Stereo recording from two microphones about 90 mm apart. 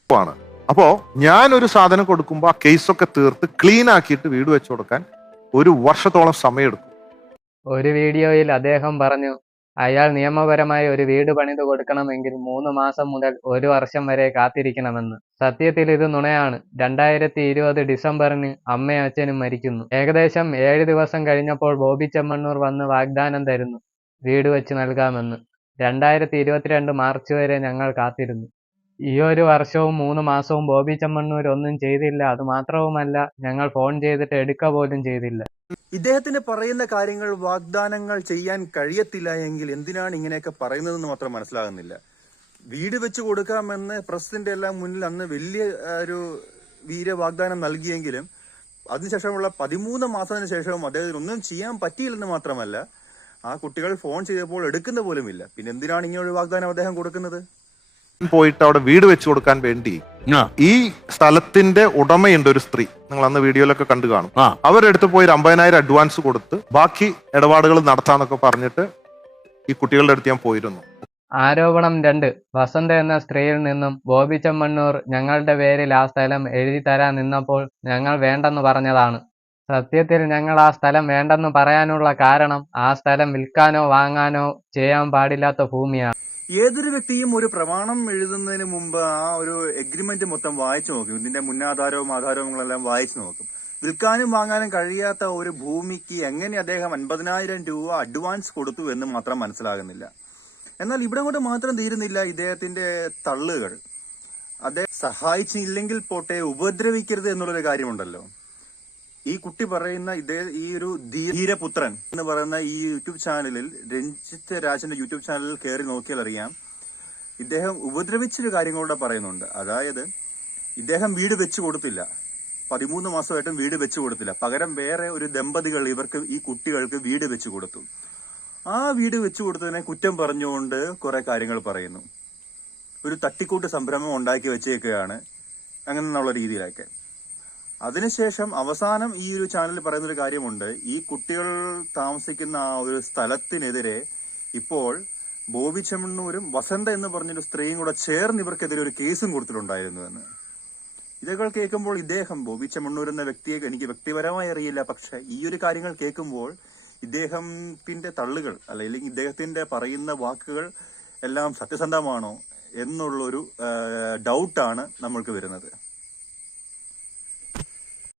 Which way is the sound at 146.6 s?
25° left (ahead or behind).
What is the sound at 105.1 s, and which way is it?
Speech, 25° left (ahead or behind).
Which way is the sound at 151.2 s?
35° left (ahead or behind).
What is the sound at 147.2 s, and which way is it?
Speech, 35° left (ahead or behind).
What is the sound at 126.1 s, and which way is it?
Speech, 25° left (ahead or behind).